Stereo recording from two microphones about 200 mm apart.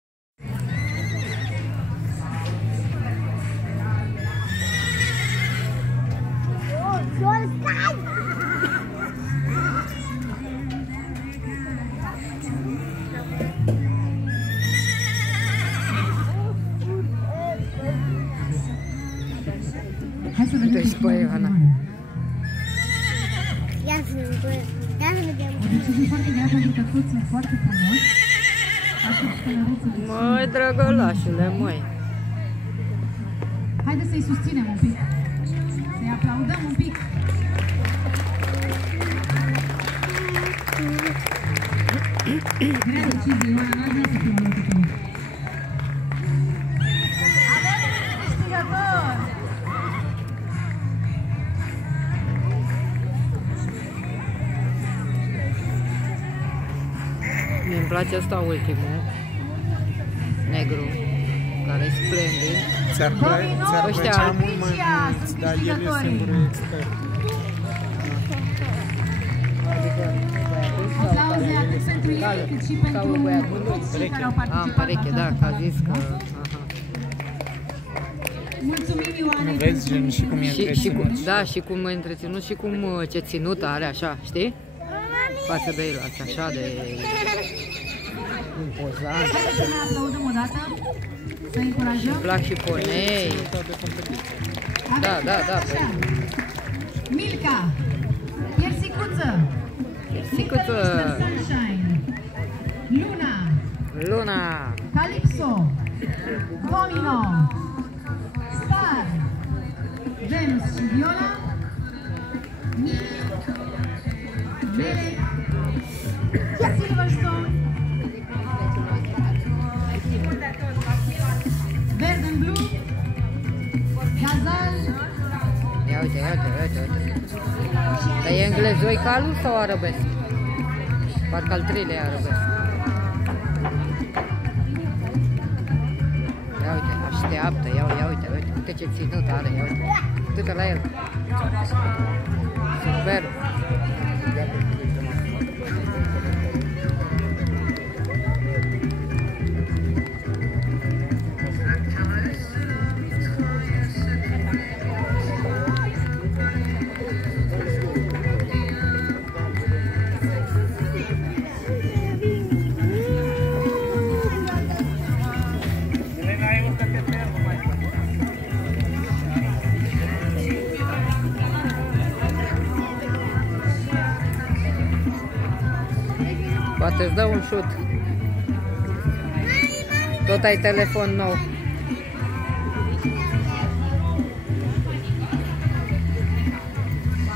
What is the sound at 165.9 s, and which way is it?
Music, 45° left (ahead or behind).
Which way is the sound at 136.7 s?
20° right (ahead or behind).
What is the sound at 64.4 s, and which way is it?
Speech, 50° left (ahead or behind).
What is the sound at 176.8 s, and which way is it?
Speech, 20° right (ahead or behind).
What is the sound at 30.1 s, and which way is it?
Speech, 10° right (ahead or behind).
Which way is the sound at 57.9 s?
Centre (ahead or behind).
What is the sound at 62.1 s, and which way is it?
Speech, 15° right (ahead or behind).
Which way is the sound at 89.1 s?
40° right (ahead or behind).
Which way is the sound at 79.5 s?
50° left (ahead or behind).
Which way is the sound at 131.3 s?
20° right (ahead or behind).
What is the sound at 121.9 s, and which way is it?
Music, 30° right (ahead or behind).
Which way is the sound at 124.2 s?
25° right (ahead or behind).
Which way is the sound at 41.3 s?
35° left (ahead or behind).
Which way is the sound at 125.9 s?
25° right (ahead or behind).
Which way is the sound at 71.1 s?
35° left (ahead or behind).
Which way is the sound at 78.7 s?
40° left (ahead or behind).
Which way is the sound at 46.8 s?
20° left (ahead or behind).